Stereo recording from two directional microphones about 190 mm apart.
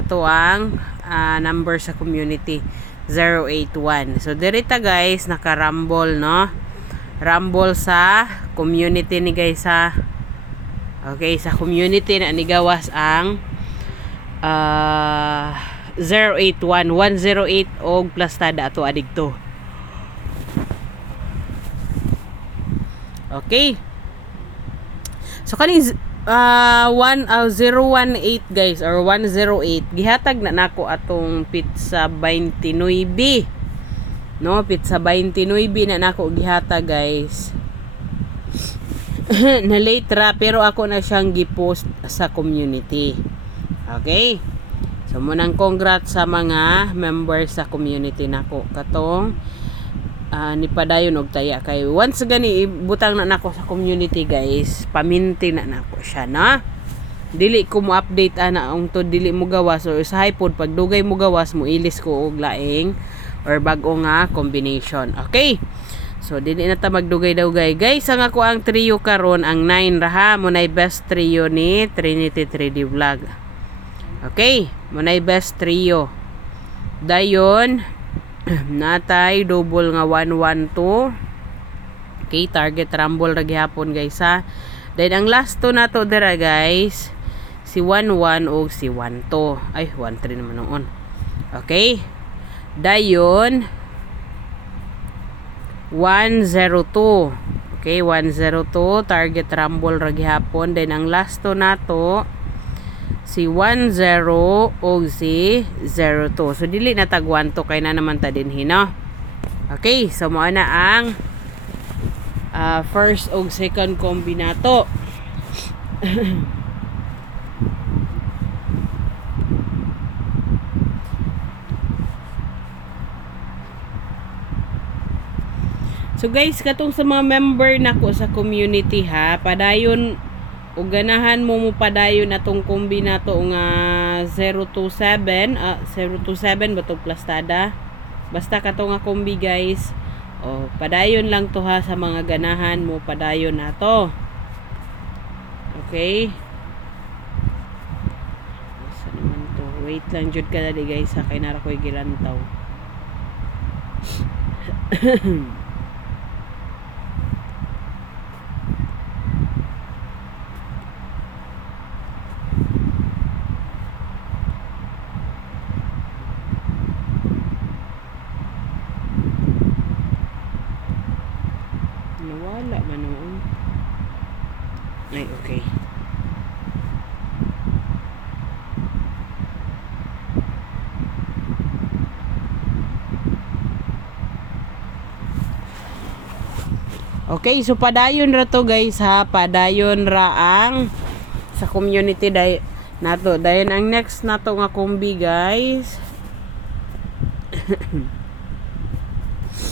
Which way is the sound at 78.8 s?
20° right (ahead or behind).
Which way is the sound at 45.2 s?
20° right (ahead or behind).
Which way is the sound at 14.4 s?
5° right (ahead or behind).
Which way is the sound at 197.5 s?
20° right (ahead or behind).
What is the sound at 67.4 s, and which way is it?
Speech, 20° right (ahead or behind).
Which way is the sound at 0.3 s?
5° left (ahead or behind).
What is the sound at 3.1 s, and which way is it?
Speech, 10° right (ahead or behind).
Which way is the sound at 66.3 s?
15° right (ahead or behind).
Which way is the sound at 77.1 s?
25° right (ahead or behind).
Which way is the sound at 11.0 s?
10° right (ahead or behind).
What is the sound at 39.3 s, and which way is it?
Speech, 25° right (ahead or behind).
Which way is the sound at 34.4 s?
10° right (ahead or behind).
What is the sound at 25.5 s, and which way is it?
Speech, 15° right (ahead or behind).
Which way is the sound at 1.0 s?
20° right (ahead or behind).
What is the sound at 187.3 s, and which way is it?
Speech, 15° right (ahead or behind).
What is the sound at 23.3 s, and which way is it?
Speech, 20° right (ahead or behind).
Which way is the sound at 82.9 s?
20° right (ahead or behind).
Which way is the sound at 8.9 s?
40° left (ahead or behind).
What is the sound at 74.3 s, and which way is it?
Speech, 25° right (ahead or behind).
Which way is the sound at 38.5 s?
10° right (ahead or behind).